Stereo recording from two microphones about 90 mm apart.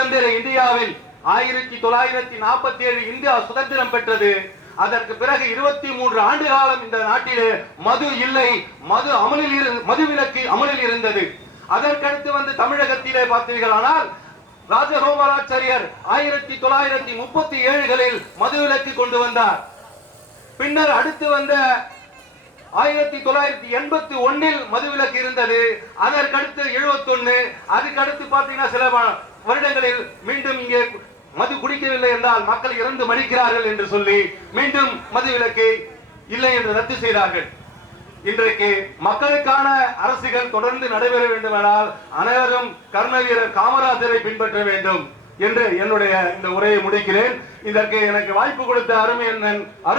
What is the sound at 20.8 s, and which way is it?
A man's voice, 25° left (ahead or behind).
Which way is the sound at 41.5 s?
25° left (ahead or behind).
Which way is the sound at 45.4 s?
20° left (ahead or behind).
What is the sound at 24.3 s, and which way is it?
A man's voice, 20° left (ahead or behind).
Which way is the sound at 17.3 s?
25° left (ahead or behind).